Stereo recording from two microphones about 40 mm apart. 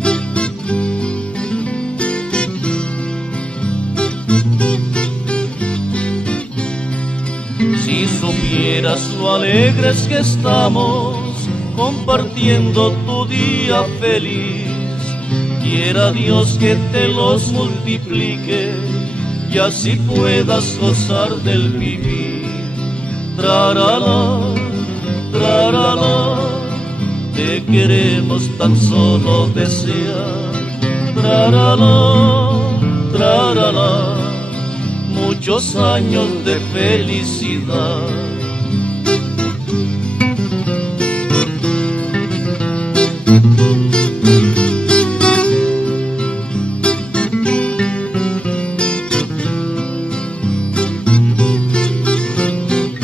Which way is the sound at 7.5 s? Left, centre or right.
Left.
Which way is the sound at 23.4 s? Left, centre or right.
Left.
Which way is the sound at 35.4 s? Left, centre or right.
Left.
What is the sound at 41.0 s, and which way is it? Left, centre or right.
Music, left.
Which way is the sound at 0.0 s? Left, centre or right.
Left.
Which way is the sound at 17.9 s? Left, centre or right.
Left.